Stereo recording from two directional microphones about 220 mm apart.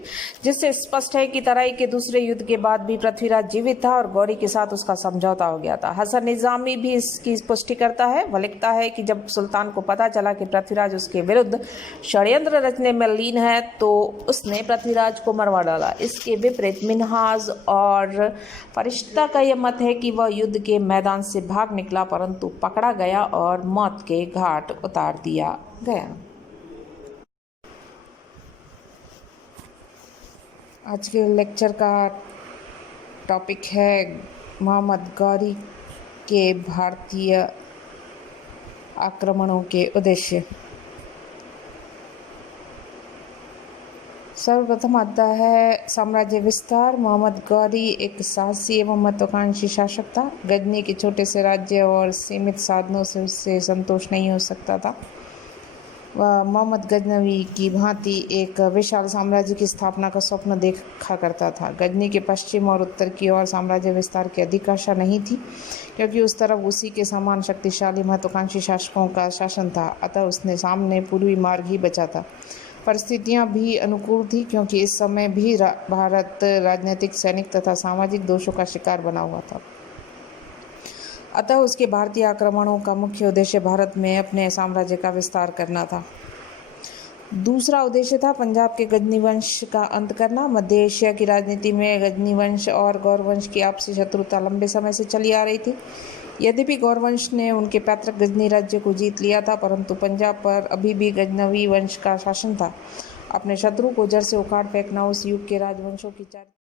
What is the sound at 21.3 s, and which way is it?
Speech, centre (ahead or behind).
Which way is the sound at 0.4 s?
5° right (ahead or behind).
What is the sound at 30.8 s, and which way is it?
Speech, 40° left (ahead or behind).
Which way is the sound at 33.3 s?
40° left (ahead or behind).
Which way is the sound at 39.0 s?
40° left (ahead or behind).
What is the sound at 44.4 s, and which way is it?
A woman's voice, 40° left (ahead or behind).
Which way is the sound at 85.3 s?
40° left (ahead or behind).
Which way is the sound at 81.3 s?
40° left (ahead or behind).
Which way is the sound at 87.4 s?
40° left (ahead or behind).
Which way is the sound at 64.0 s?
40° left (ahead or behind).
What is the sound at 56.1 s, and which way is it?
A woman's voice, 40° left (ahead or behind).